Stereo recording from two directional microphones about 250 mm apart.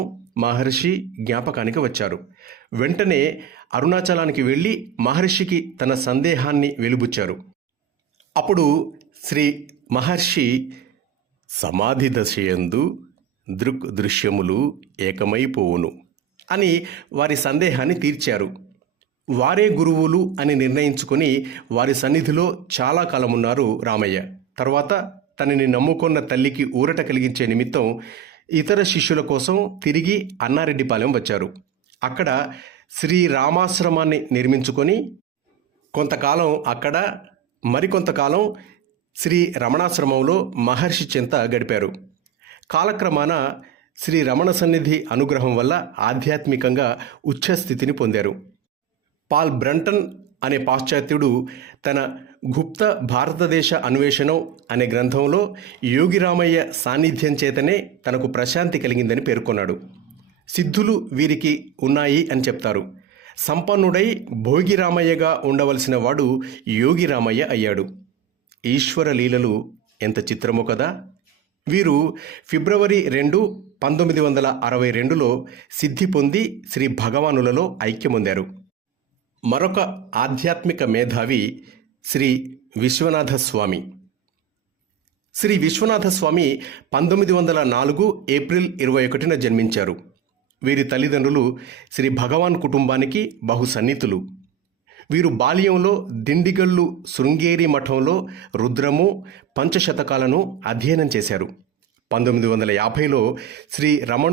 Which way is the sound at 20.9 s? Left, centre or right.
Right.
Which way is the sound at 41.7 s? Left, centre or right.
Right.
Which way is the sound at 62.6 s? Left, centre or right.
Right.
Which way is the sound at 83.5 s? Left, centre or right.
Right.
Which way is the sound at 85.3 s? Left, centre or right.
Right.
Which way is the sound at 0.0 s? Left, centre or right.
Right.